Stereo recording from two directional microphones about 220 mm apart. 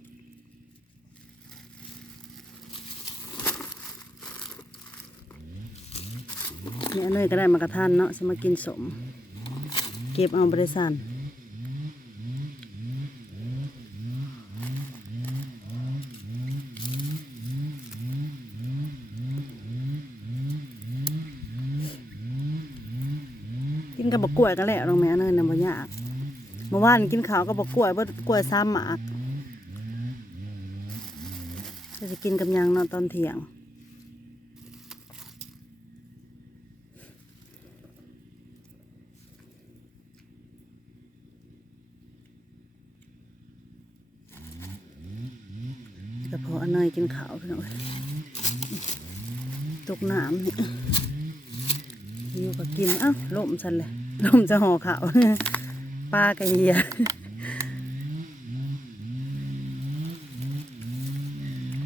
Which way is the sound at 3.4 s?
10° left (ahead or behind).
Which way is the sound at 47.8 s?
25° left (ahead or behind).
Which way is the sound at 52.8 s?
10° left (ahead or behind).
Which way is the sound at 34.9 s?
Centre (ahead or behind).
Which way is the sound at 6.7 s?
20° left (ahead or behind).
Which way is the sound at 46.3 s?
Centre (ahead or behind).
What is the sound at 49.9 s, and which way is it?
Speech, 10° left (ahead or behind).